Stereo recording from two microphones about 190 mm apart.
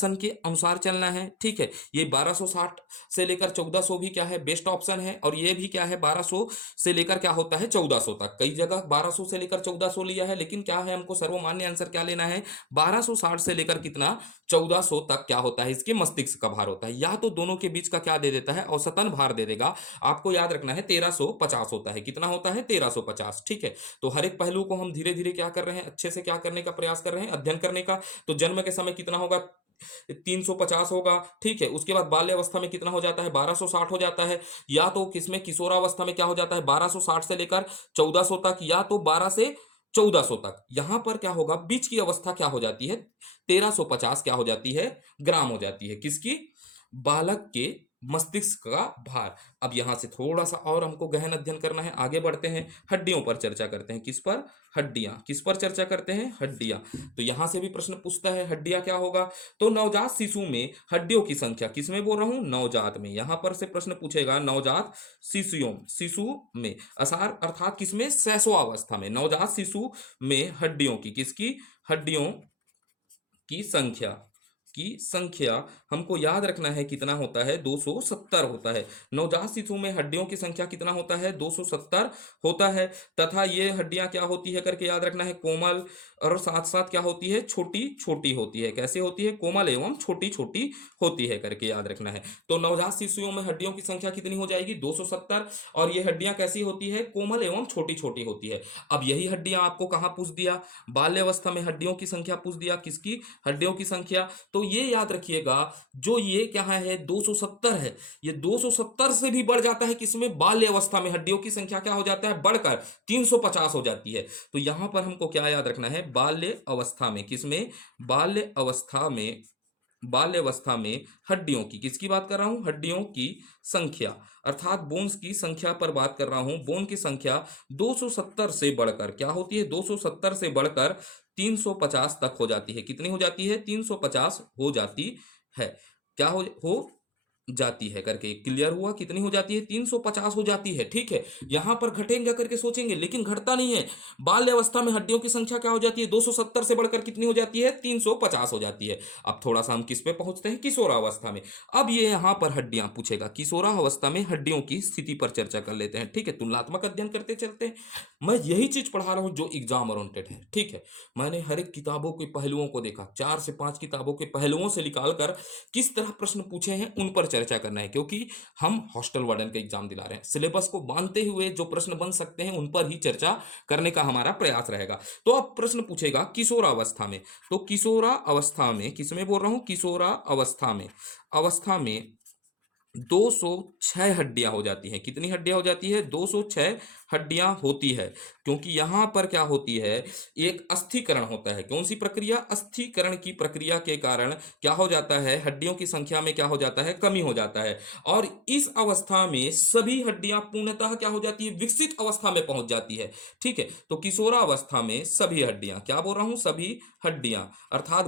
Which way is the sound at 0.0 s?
50° left (ahead or behind).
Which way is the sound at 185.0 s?
50° left (ahead or behind).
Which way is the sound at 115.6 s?
50° left (ahead or behind).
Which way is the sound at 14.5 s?
40° left (ahead or behind).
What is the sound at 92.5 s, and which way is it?
A man's voice, 40° left (ahead or behind).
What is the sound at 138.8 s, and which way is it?
Speech, 50° left (ahead or behind).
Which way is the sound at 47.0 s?
45° left (ahead or behind).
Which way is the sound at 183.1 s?
50° left (ahead or behind).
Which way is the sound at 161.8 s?
35° left (ahead or behind).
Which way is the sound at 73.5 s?
55° left (ahead or behind).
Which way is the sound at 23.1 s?
40° left (ahead or behind).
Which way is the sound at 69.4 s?
55° left (ahead or behind).